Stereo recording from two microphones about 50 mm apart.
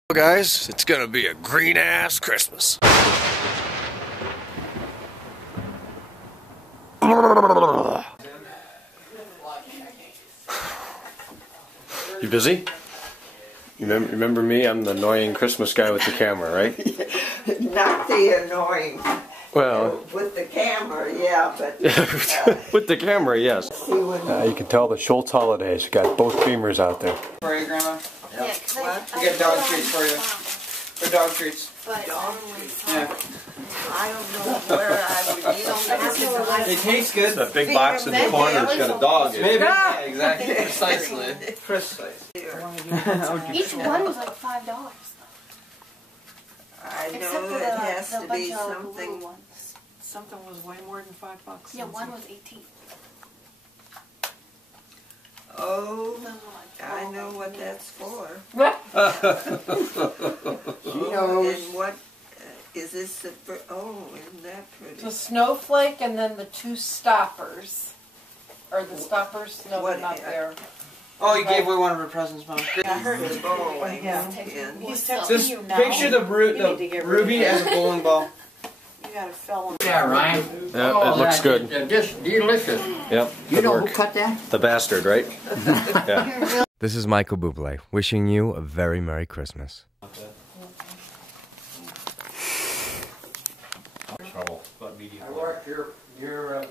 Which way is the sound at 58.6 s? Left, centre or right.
Centre.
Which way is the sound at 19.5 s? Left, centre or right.
Centre.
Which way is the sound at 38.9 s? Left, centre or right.
Left.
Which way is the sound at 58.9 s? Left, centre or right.
Centre.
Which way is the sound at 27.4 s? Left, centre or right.
Centre.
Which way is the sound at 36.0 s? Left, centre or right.
Right.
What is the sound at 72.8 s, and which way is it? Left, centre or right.
Speech, centre.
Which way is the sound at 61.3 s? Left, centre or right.
Centre.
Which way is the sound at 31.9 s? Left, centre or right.
Right.